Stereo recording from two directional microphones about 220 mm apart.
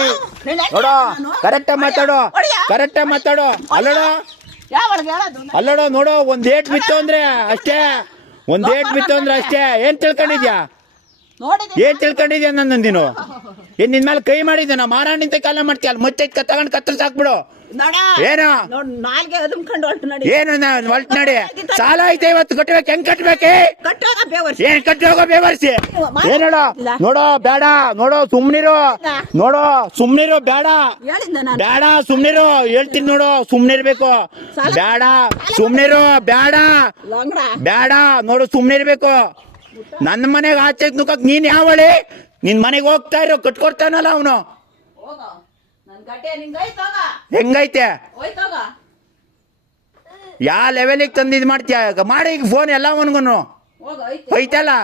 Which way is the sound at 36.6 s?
45° right (ahead or behind).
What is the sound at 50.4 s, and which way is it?
A man's voice, 40° right (ahead or behind).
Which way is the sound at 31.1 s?
15° right (ahead or behind).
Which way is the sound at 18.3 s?
40° right (ahead or behind).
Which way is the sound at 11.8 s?
35° right (ahead or behind).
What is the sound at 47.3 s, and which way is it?
A man's voice, 45° right (ahead or behind).